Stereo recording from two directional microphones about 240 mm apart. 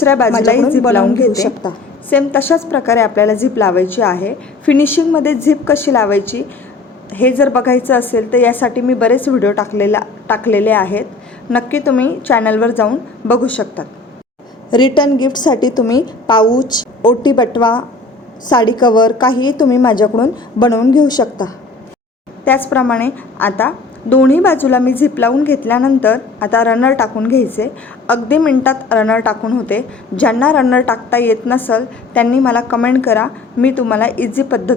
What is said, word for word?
दुसऱ्या बाजूलाही झिप लावून घेऊ शकता। सेम तशाच प्रकारे आपल्याला झिप लावायची आहे। फिनिशिंगमध्ये झिप कशी लावायची हे जर बघायचं असेल तर यासाठी मी बरेच व्हिडिओ टाकलेला टाकलेले आहेत, नक्की तुम्ही चॅनलवर जाऊन बघू शकतात। रिटर्न गिफ्टसाठी तुम्ही पाऊच, ओटी बटवा, साडी कवर काहीही तुम्ही माझ्याकडून बनवून घेऊ शकता। त्याचप्रमाणे आता दोन्ही बाजूला मी झिप लावून घेतल्यानंतर आता रनर टाकून घ्यायचे। अगदी मिनटात रनर टाकून होते। ज्यांना रनर टाकता येत नसेल त्यांनी मला कमेंट करा, मी तुम्हाला इझी पद्धत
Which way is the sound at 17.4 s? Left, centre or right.
Centre.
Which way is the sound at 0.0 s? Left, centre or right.
Centre.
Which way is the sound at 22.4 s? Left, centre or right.
Centre.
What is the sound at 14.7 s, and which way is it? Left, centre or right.
A woman's voice, centre.